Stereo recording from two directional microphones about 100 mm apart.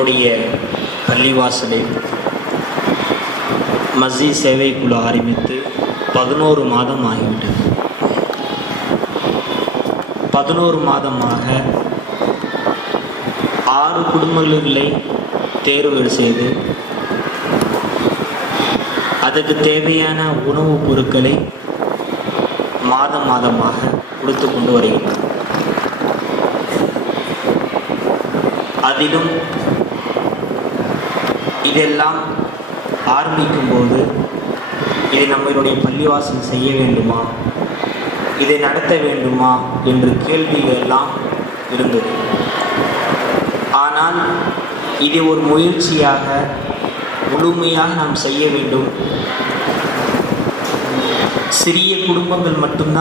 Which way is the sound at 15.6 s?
45° right (ahead or behind).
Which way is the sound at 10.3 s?
50° right (ahead or behind).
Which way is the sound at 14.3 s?
55° right (ahead or behind).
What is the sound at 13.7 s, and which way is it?
Speech, 40° right (ahead or behind).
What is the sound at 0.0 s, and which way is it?
A man's voice, 45° right (ahead or behind).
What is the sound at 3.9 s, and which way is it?
A man's voice, 50° right (ahead or behind).